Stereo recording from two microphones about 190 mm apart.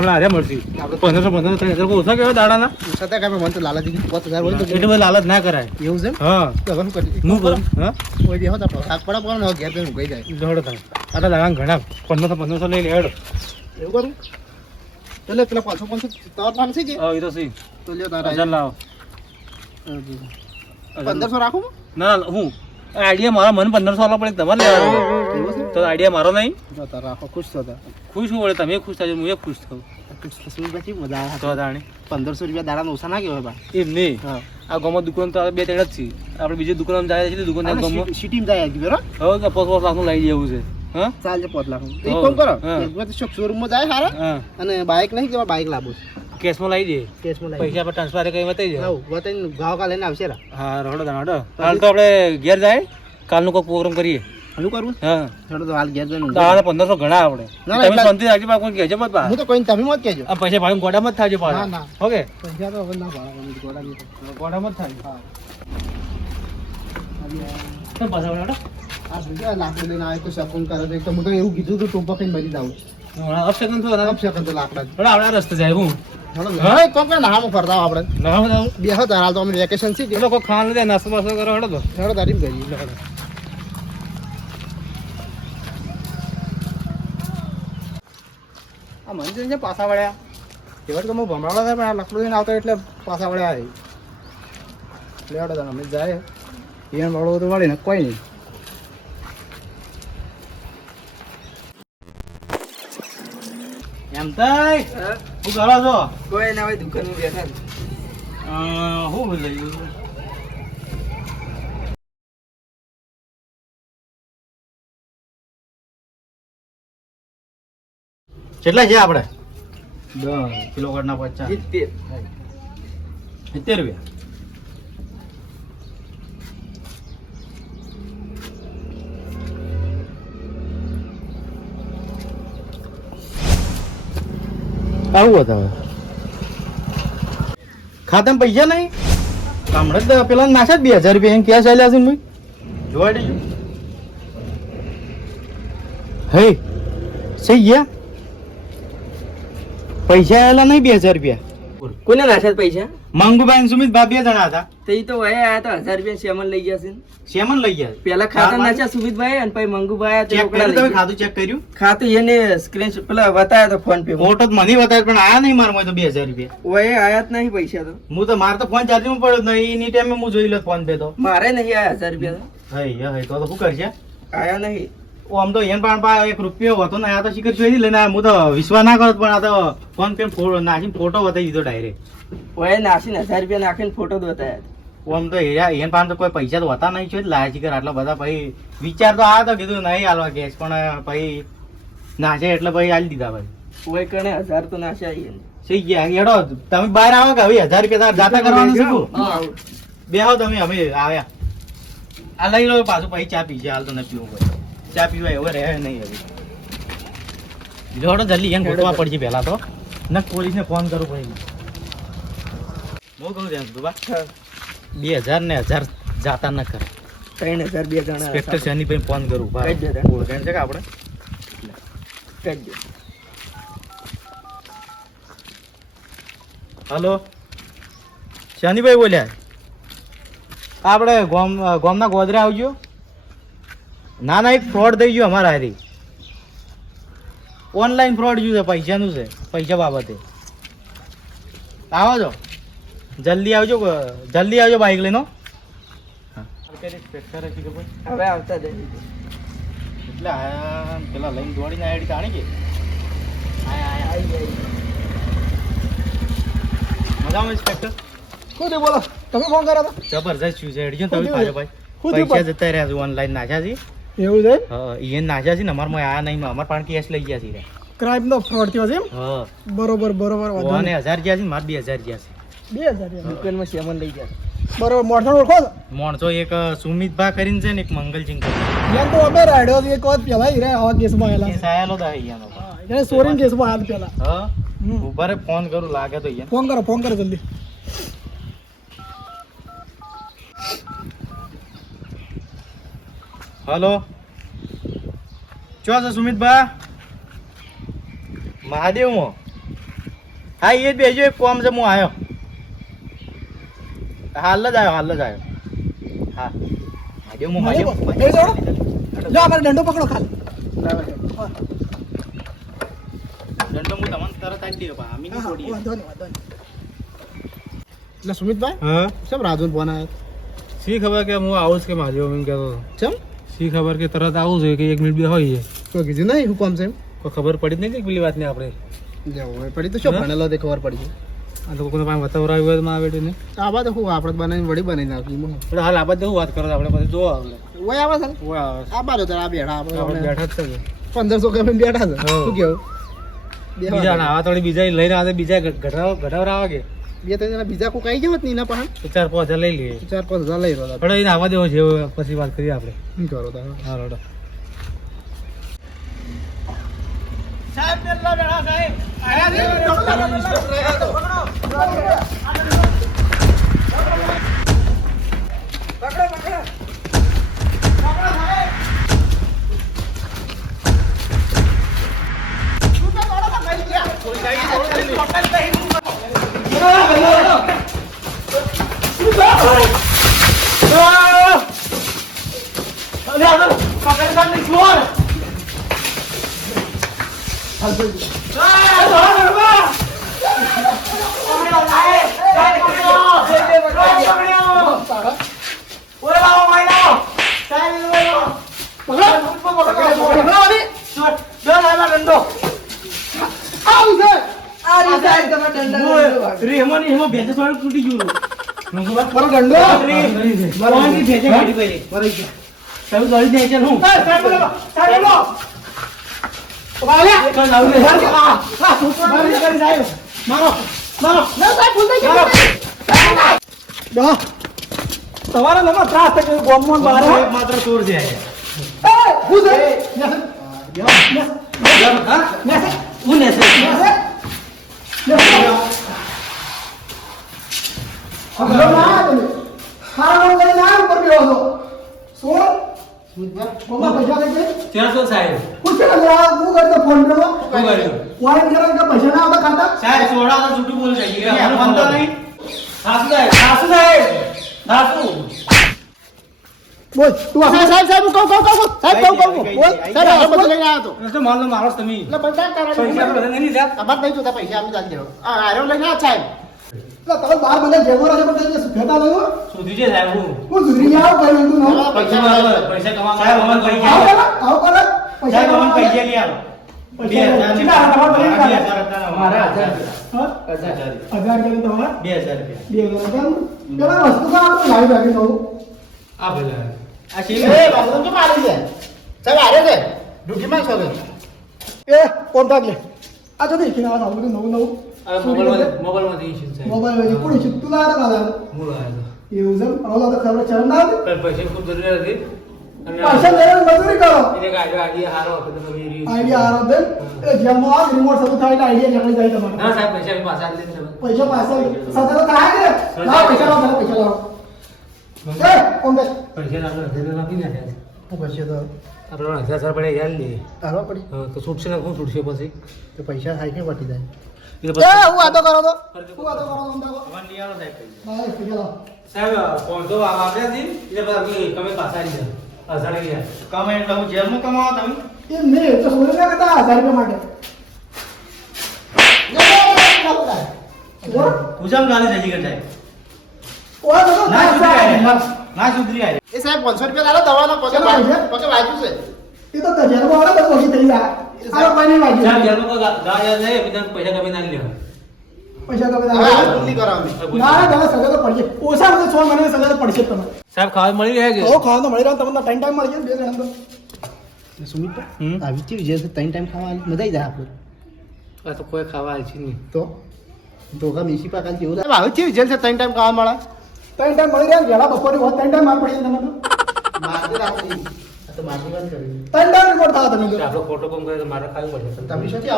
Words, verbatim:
પંદરસો પંદરસો ત્રણ હજાર ઓછા કેવા દાડાના છતાં કાંઈ મને તો લાલચ પાંચ હજાર હોય તો એટલે બધું લાલચ ના કરાય એવું છે હા તો શું કરી હું કરું હા કોઈ દેખો તો આગ પડા પણ ઘેર જઈને ગઈ જાય દોડો તમે આ તો દાડા ઘણા પંદરસો પંદરસો લઈ લેડો એવું કરું એટલે પેલા પાંચસો પાંચસો તાર પાન છે કે હા એ તો સહી તો લ્યો તારા હજાર લાવો પંદરસો રાખું ના હું આઈડિયા મારા મને પંદરસો આલો પડે તમારે લેવાનો તો આઈડિયા મારો નહીં તો રાખો ખુશ થતા ખુશ હું વળે તમે ખુશ થાય હું એ ખુશ થાઉં પછી મજા આવે તો દાણી પંદરસો રૂપિયા દાડા ઓછા ના કહેવાય બા એમ નહીં હા આ ગામમાં દુકાન તો બે ત્રણ જ છે આપણે બીજી દુકાનમાં જાય છે દુકાન ગામમાં સિટીમાં જાય બરાબર હવે કે પાંચ પાંચ લાખનું લઈ જવું છે હા ચાલશે પાંચ લાખ એક કામ કરો એકવાર તો શોરૂમમાં જાય સારા અને બાઇક નહીં કે બાઇક લાવો કેશમાં લઈ દે કેશમાં લઈ પૈસા પર ટ્રાન્સફર કઈ બતાવી દે હા બતાવીને ગાવ કા લઈને આવશે હા રડો દાડો હાલ તો આપણે ઘેર જાય કાલનો કોઈ પ્રોગ્રામ કરીએ હાલું કરવું હા રડો તો હાલ ઘેર જઈને દાડા પંદરસો ઘણા આપણે તમે શાંતિ રાખજો બા કોઈ કહેજો મત બા હું તો કોઈ તમે મત કહેજો આ પૈસા ભાઈ ગોડા મત થાજો પાછા ના ના ઓકે પૈસા તો હવે ના ભાડા ગોડા ની ગોડા મત થાજો હા તો પાછા વળો આ બીજા લાખ લઈને આવે તો સપોન કરે તો હું તો એવું કીધું તો ટોપા કઈ મરી જાવ હા અપસેકન તો અપસેકન તો લાકડા બડા આવડા રસ્તે જાય હું હા તો કે નામ ફરતા આપણે નામ જાવ બેહો તો હાલ તો અમે વેકેશન છે એ લોકો ખાન લે નાસ્તો બાસ્તો કરો હડો તો હડો દાડી ગઈ હડો આ મંદિર છે પાછા વળ્યા એવડ તો હું ભમરાળો થાય પણ આ લકડું લઈને આવતો એટલે પાછા વળ્યા આવી એટલે હડો અમે જાય એમ વાળો તો વાળીને કોઈ નહીં એમ થાય હું કરો છો કોઈ ના હોય દુકાનમાં બેઠા હું લઈ કેટલા છે આપણે દસ કિલો કાઢના પચાસ સિત્તેર સિત્તેર રૂપિયા આવું બતાવે ખાતામાં પૈસા નહીં હમણાં પેલા નાશે જ બે હજાર રૂપિયા એમ ક્યાં ચાલ્યા છે ભાઈ જોવા દેજો હે સહી ગયા પૈસા આવેલા નહીં બે હજાર રૂપિયા કોને નાશે પૈસા મંગુભાઈ સુમિત બા બે જણા હતા તો એ તો ભાઈ આયા તો હજાર રૂપિયા શેમન લઈ ગયા છે શેમન લઈ ગયા પેલા ખાતા નાખ્યા સુમિતભાઈ અને પછી મંગુભાઈ તમે ખાતું ચેક કર્યું ખાતું એને સ્ક્રીન પેલા બતાવ્યા તો ફોન પે ફોટો મને બતાવ્યો પણ આયા નહીં મારા તો બે હજાર રૂપિયા ઓય આયા જ નહીં પૈસા તો હું તો મારે તો ફોન ચાર્જિંગ માં પડ્યો નહીં એની ટાઈમે હું જોઈ લો ફોન પે તો મારે નહીં આયા હજાર રૂપિયા તો હઈ હઈ તો શું કરશે આયા નહીં ઓ આમ તો એન પણ એક રૂપિયો હતો ને આ તો શીખર જોઈ લઈને હું તો વિશ્વાસ ના કરતો પણ આ તો ફોન પે નાખીને ફોટો બતાવી દીધો ડાયરેક્ટ ઓય નાખીને હજાર રૂપિયા નાખીને ફોટો જ બતાવ્યા આમ તો એન પાસે તો કોઈ પૈસા તો હોતા નહીં છે લાયા શીખર આટલા બધા ભાઈ વિચાર તો આ તો કીધું નહીં હાલવા કેશ પણ ભાઈ નાશે એટલે ભાઈ હાલી દીધા ભાઈ ઓય કણે હજાર તો નાશે આવી સહી ગયા હેડો તમે બહાર આવો કે હવે હજાર રૂપિયા જાતા કરવાનું શું બેહો તમે અમે આવ્યા આ લઈ લો પાછું પછી ચા પીજે હાલ તો ન પીવું ભાઈ ચા પીવાય હવે રહે નહીં હવે જોડો જલ્દી એમ ગોઠવા પડશે પહેલા તો ન પોલીસને ફોન કરું ભાઈ હું કહું ત્યાં બાબા બે હજાર ને હજાર જાતા ન કરે ત્રણ હજાર બે જણા ઇન્સ્પેક્ટર શની ભાઈ ફોન કરું ભાઈ ઓળખાણ છે કે આપણે કહી દે હલો શનીભાઈ બોલ્યા આપણે ગોમ ગોમના ગોદરા આવજો ના ના એક ફ્રોડ થઈ ગયો અમારા હારી ઓનલાઈન ફ્રોડ ગયું છે પૈસાનું છે પૈસા બાબતે આવો છો જલ્દી આવજો જલ્દી આવજો બાઇક લઈને હવે આવતા એટલે પેલા લઈને દોડીને આડી તાણી કે મજામાં ઇન્સ્પેક્ટર શું બોલો તમે ફોન કર્યા હતા જબરજસ્ત શું છે હેડજો તમે પાછો ભાઈ પૈસા જતા રહ્યા છે ઓનલાઈન નાખ્યા છે એવું છે હા એ નાખ્યા છે ને અમારમાં આ નહીં અમાર પણ કેશ લઈ ગયા છે ક્રાઇમ નો ફ્રોડ થયો છે એમ હા બરોબર બરોબર અને હજાર ગયા છે માર બે હજાર ગયા છે બે હજાર દુકાનમાં સેમન લઈ ગયા બરોબર મોણસો ઓળખો મોણસો એક સુમિતભા કરીને છે ને એક મંગલસિંહ યાર તો અમે રાડ્યો એક વખત પેલા ઈ રે આવા કેસમાં આયેલા કેસ આયેલો દા યાનો હા એને સોરીન કેસમાં આલ પેલા હા ઉભરે ફોન કરું લાગે તો યાર ફોન કરો ફોન કરો જલ્દી હલો, ચો છો સુમિતભા? મહાદેવમાં? હા એ જ બેજો, એક કોમ છે, હું આવ્યો. હાલ જ આવ્યો, હાલ જ આવ્યો. હા મહાદેવમાં મહાદેવ જો આપણે દંડો પકડો ખાલી. દંડો હું તમને તરત આપી દઉં, અમે નહીં છોડીએ. વાંધો નહીં, વાંધો નહીં. એટલે સુમિતભાઈ, હા કેમ રાજુ ફોન આવ્યો? શી ખબર કે હું આવું જ કે મહાદેવ એમ કહેતો હતો. ચમ શી ખબર કે તરત આવું જોઈએ કે એક મિનિટ બે હોય કોઈ કીધું નહીં? હું કોમ છે કોઈ ખબર પડી જ નહીં પેલી વાત ને આપણે પડી તો શું ભણેલો તે ખબર પડી ગઈ. આ તો કોઈને પાસે વતવરાયું હોય માં બેઠીને આ બાદ હું આપણે બનાવીને વડી બનાવી નાખી. એટલે હાલ આ બાદ શું વાત કરો આપણે પછી જોવા આપણે ઓય આવે સર ઓય આવે આ બાદ તો આ બેઠા આપણે બેઠા જ છે પંદરસો કે બેઠા છે. શું કેવું બીજા ના આવા થોડી બીજા લઈને આવે બીજા ઘટાવ ઘટાવરાવા કે બે ત્રણ જણા બીજા કોઈ આવી જવત નહીં એના પાસે ચાર પાંચ હજાર લઈ લઈએ. ચાર પાંચ હજાર લઈ લો પણ એને આવવા દેવો છે પછી વાત કરીએ આપણે. શું કરો તમે? હા રોડો સાહેબ પેલા બેઠા સાહેબ આયા છે ઇન્સ્પેક્ટર રહ્યા તો પકડો પકડો પકડો પકડો સાહેબ તું તો થોડો सा મરી ગયા કોઈ જાય થોડો નહીં પકડ નહીં તૂટી ગયું મારો દંડો મારવાની ભેજે ગાડી પડી મરી ગયા સાહેબ ગાડી દે છે હું સાહેબ બોલો સાહેબ બોલો ઓલે કલ લાવ ને આ આ મારી ગાડી જાય મારો મારો ના સાહેબ ભૂલ થઈ ગયો દો તમારા લમા ત્રાસ થઈ ગોમમાં બહાર એક માત્ર ચોર છે એ હું છે યા હા ને હું ને છે अब लो ना तुम खाना लो ले ना ऊपर भी हो तो सोन मम्मा पैसा दे चार सौ साहब कुछ कर रहा वो कर तो फोन पे वो वो कर वारंट करा का पैसा ना आता खाता साहब सोडा तो झूठ बोल जाइए अपन तो नहीं सासू साहब सासू साहब सासू बोल तू साहब साहब साहब को को को साहब को को बोल साहब आप बदल लेने आया तो तो मान लो मारो तमी ले बता तारा पैसा तो नहीं दे अब नहीं जोता पैसा हम जान दे आ आरो लेना साहब ला तब बाहर बंदा जेवर আছে પણ તે સુખેતા નહી સુધરી છે સાહેબ હું હું સુધરી જાવ કઈ તું ન પૈસા પૈસા કમા સાહેબ અમન પૈસા આવ કર પૈસા અમન પૈસા લે આવ પૈસા ચિતા તમાર ભરી કાઢ મારા હજાર હજાર હજાર કે તમાર બે હજાર રૂપિયા બે હજાર કેમ પેલા વસ્તુ કા આપણે લાવી રાખી દઉં આ ભલે આ છે એ બાબુ તો મારી દે સાહેબ આરે દે ડ્યુટી માં છો એ કોન્ટેક્ટ લે આ તો દેખીને આ નવું નવું નવું મોબાઈલ માં મોબાઈલ માં ઈશ્યુ છે મોબાઈલ માં કોણ ઈશ્યુ તું લારા બાલા હું લાયો એવું છે ઓલા તો ખબર ચરણ ના દે પણ પૈસા ખૂબ જરૂર હતી અને પૈસા લેવા મજૂરી કરો એટલે ગાડી આઈડિયા હારો હતો તો મેરી આઈડિયા હારો દે એ જેમો આ રિમોટ સબ થાય એટલે આઈડિયા નીકળી જાય તમારો ના સાહેબ પૈસા પાછા લે તમે પૈસા પાછા સાથે તો થાય ને ના પૈસા લાવો પૈસા લાવો એ કોણ દે પૈસા લાવો દે નાખી દે હું પૈસા તો આપણે હજાર પડે યાર લે તારો પડી તો છૂટશે ને કોણ છૂટશે પછી તો પૈસા થાય કે વટી જાય એ હું વાતો કરો તો હું વાતો કરો તો અમદાવાદ વન નિયારો સાહેબ ભાઈ પૈસા સાહેબ કોણ તો આવ્યા છે એટલે પછી તમે પાછા આવી જાવ હજાર ગયા કામ એટલે હું જેલમાં કમાવા તમે એ મે તો સોરી ના કરતા હજાર રૂપિયા માટે પૂજામ ગાલી જઈ કે સાહેબ ઓ તો ના સુધરી ના સુધરી આય એ સાહેબ પાંચસો રૂપિયા લાલો દવાનો પગે પગે વાજ્યું છે એ તો જેલમાં આવે તો ઓછી થઈ જાય આ કોઈ નહીં વાજ્યું સાહેબ જેલમાં કો ગાયા છે બીજા પૈસા કમી ના લે પૈસા કમી ના હા પૂરી કરાવની ના ના તમે સજા તો પડશે ઓછા મને સો મને સજા તો પડશે તમને સાહેબ ખાવા મળી રહે છે ઓ ખાવા તો મળી રહ્યો તમને ટાઈમ ટાઈમ મળી જાય બે જણ તો સુમિત આવી ચીજ જે ટાઈમ ટાઈમ ખાવા મજા જાય આપણે આ તો કોઈ ખાવા છે નહીં તો ધોકા મીસી પાકા જેવું આવે ચીજ જેલ છે ટાઈમ ટાઈમ ખાવા મળે ટાઈમ ટાઈમ મળી રહ્યા વેલા બપોરે હોત ટાઈમ ટાઈમ માર પડી તમને તો મારતી રાખી આ તો મારતી બંધ કરી ટાઈમ ટાઈમ રિપોર્ટ થાતા તમે આપણો ફોટો કોમ કરે તો મારે ખાવું પડશે તમે શું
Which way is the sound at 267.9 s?
10° left (ahead or behind).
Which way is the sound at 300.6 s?
Centre (ahead or behind).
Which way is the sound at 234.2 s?
Centre (ahead or behind).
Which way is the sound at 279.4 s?
10° left (ahead or behind).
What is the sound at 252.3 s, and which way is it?
Speech, 55° left (ahead or behind).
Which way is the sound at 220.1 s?
5° left (ahead or behind).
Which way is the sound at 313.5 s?
Centre (ahead or behind).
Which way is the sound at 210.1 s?
Centre (ahead or behind).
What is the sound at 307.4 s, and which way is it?
Speech, 5° left (ahead or behind).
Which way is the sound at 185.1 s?
Centre (ahead or behind).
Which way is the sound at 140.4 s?
35° left (ahead or behind).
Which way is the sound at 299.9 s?
10° left (ahead or behind).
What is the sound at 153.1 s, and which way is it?
A man's voice, 55° left (ahead or behind).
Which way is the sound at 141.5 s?
30° left (ahead or behind).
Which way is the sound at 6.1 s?
10° left (ahead or behind).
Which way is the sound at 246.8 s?
5° left (ahead or behind).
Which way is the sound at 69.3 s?
Centre (ahead or behind).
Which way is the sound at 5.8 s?
Centre (ahead or behind).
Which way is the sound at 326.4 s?
Centre (ahead or behind).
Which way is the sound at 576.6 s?
Centre (ahead or behind).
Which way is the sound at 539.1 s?
Centre (ahead or behind).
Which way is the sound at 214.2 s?
Centre (ahead or behind).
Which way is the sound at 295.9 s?
Centre (ahead or behind).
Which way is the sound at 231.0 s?
Centre (ahead or behind).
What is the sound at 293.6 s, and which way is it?
A man's voice, centre (ahead or behind).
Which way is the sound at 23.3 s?
Centre (ahead or behind).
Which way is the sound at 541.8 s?
Centre (ahead or behind).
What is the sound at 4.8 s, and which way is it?
Speech, 15° left (ahead or behind).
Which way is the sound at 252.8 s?
50° left (ahead or behind).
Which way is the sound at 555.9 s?
Centre (ahead or behind).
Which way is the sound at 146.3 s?
35° left (ahead or behind).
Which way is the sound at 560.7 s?
5° left (ahead or behind).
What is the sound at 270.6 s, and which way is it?
Speech, centre (ahead or behind).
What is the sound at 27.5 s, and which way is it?
Speech, 10° left (ahead or behind).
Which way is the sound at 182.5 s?
10° left (ahead or behind).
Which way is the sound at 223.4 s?
10° left (ahead or behind).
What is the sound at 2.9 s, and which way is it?
Speech, 5° right (ahead or behind).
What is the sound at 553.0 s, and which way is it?
A man's voice, centre (ahead or behind).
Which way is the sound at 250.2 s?
Centre (ahead or behind).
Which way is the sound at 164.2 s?
50° left (ahead or behind).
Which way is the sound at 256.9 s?
Centre (ahead or behind).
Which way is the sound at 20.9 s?
5° left (ahead or behind).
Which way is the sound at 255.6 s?
10° left (ahead or behind).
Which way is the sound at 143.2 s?
55° left (ahead or behind).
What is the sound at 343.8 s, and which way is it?
Speech, centre (ahead or behind).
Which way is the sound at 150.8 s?
50° left (ahead or behind).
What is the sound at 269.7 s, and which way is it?
Speech, 15° left (ahead or behind).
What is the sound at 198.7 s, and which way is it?
Speech, centre (ahead or behind).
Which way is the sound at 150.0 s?
45° left (ahead or behind).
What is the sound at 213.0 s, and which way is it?
Speech, centre (ahead or behind).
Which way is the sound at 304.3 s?
Centre (ahead or behind).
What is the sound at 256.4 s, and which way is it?
Vehicle, 10° left (ahead or behind).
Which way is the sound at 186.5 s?
Centre (ahead or behind).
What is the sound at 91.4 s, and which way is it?
Speech, centre (ahead or behind).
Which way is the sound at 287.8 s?
10° left (ahead or behind).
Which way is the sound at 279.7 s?
10° left (ahead or behind).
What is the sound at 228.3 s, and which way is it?
Speech, centre (ahead or behind).